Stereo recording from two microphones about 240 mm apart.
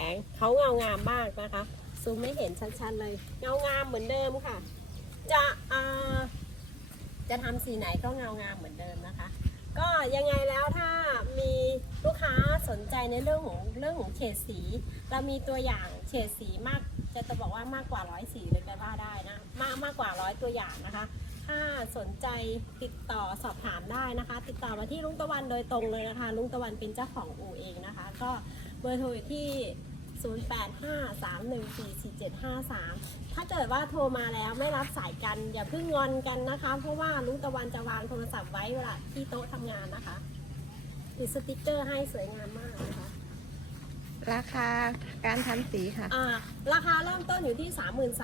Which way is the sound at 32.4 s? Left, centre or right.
Centre.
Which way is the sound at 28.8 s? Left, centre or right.
Left.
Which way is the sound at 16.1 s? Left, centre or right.
Centre.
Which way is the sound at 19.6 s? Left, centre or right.
Left.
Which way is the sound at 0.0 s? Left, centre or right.
Left.